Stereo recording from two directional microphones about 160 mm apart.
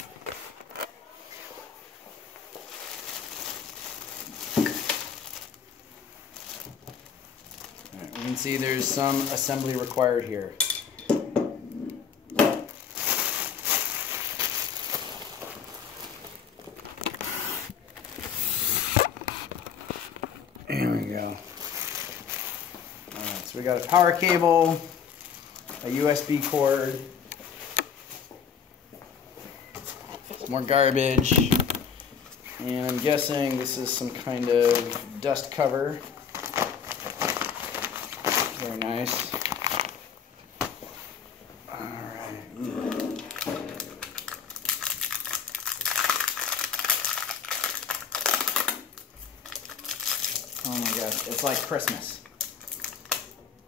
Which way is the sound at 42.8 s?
5° left (ahead or behind).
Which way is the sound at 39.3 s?
20° right (ahead or behind).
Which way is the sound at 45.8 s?
Centre (ahead or behind).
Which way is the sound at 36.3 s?
15° right (ahead or behind).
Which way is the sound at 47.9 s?
5° left (ahead or behind).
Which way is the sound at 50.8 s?
Centre (ahead or behind).